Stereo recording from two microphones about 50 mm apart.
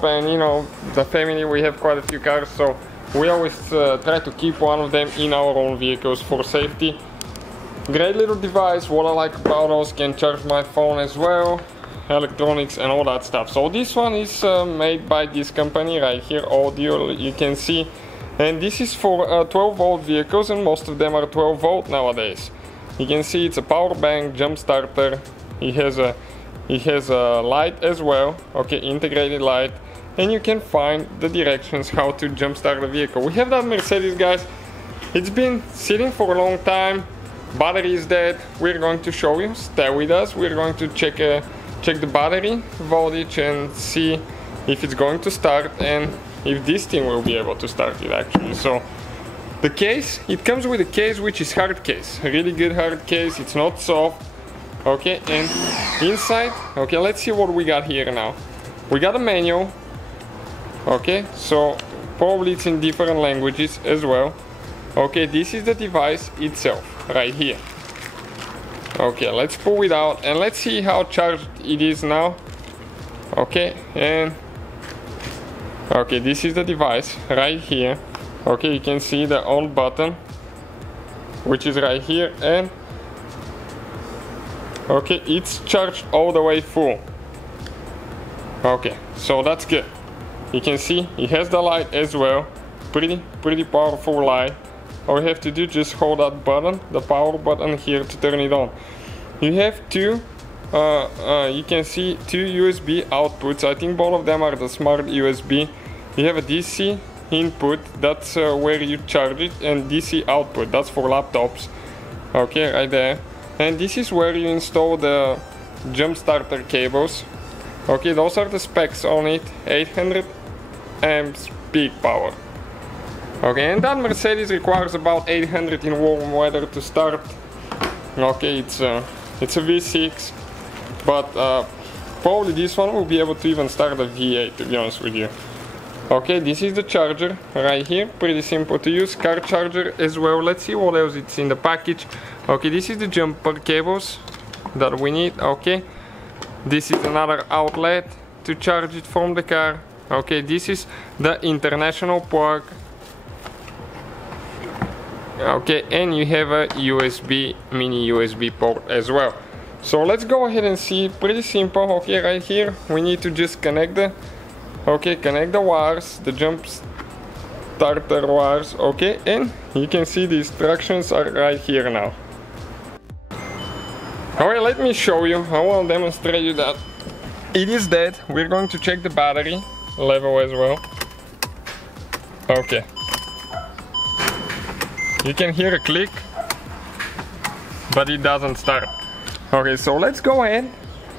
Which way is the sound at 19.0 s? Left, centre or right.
Centre.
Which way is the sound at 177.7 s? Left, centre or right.
Centre.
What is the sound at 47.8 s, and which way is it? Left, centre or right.
Speech, centre.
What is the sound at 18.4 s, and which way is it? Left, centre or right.
Speech, centre.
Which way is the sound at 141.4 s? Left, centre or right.
Centre.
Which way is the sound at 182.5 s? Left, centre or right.
Centre.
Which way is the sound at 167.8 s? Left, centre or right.
Centre.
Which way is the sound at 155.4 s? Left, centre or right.
Centre.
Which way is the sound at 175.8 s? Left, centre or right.
Left.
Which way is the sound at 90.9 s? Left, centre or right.
Centre.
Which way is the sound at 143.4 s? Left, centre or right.
Centre.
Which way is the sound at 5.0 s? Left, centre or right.
Centre.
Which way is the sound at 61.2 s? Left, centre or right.
Centre.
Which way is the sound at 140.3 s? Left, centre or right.
Right.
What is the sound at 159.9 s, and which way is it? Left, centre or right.
Speech, centre.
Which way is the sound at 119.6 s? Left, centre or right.
Centre.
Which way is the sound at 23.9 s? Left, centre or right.
Centre.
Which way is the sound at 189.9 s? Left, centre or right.
Right.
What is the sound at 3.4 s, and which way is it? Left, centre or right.
Speech, left.